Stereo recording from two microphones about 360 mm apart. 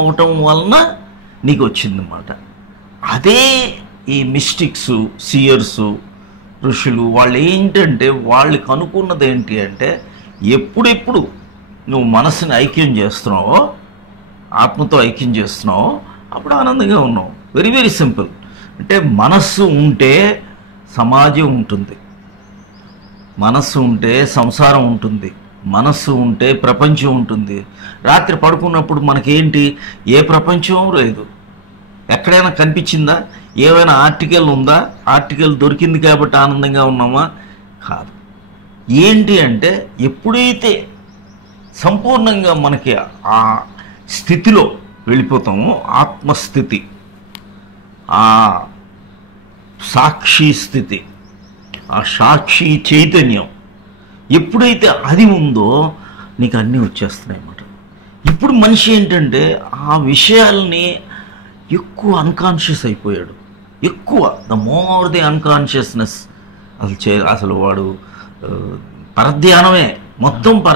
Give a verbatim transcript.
అవటం వలన నీకు వచ్చిందన్నమాట. అదే ఈ మిస్టిక్స్, సియర్సు, ఋషులు వాళ్ళు ఏంటంటే వాళ్ళకి అనుకున్నది ఏంటి అంటే ఎప్పుడెప్పుడు నువ్వు మనసుని ఐక్యం చేస్తున్నావో, ఆత్మతో ఐక్యం చేస్తున్నావో అప్పుడు ఆనందంగా ఉన్నావు. Very very simple. అంటే మనస్సు ఉంటే సమాజం ఉంటుంది, మనస్సు ఉంటే సంసారం ఉంటుంది, మనస్సు ఉంటే ప్రపంచం ఉంటుంది. రాత్రి పడుకున్నప్పుడు మనకేంటి, ఏ ప్రపంచం లేదు. ఎక్కడైనా కనిపించిందా? ఏమైనా ఆర్టికల్ ఉందా? ఆర్టికల్ దొరికింది కాబట్టి ఆనందంగా ఉన్నామా? కాదు. ఏంటి అంటే ఎప్పుడైతే సంపూర్ణంగా మనకి ఆ స్థితిలో వెళ్ళిపోతామో, ఆత్మస్థితి, ఆ సాక్షి స్థితి, ఆ సాక్షి చైతన్యం ఎప్పుడైతే అది ఉందో నీకు అన్నీ వచ్చేస్తున్నాయి అన్నమాట. ఇప్పుడు మనిషి ఏంటంటే ఆ విషయాల్ని ఎక్కువ అన్కాన్షియస్ అయిపోయాడు. ఎక్కువ ద మోర్ ది అన్కాన్షియస్నెస్ అసలు చే అసలు వాడు పరధ్యానమే మొత్తం పర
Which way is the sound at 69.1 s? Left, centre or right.
Right.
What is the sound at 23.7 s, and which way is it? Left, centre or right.
Speech, right.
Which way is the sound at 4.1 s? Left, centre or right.
Right.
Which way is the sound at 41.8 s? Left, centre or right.
Right.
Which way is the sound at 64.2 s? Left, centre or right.
Right.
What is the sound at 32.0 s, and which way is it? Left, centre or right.
Speech, right.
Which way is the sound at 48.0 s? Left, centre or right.
Right.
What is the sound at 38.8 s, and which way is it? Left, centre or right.
Speech, right.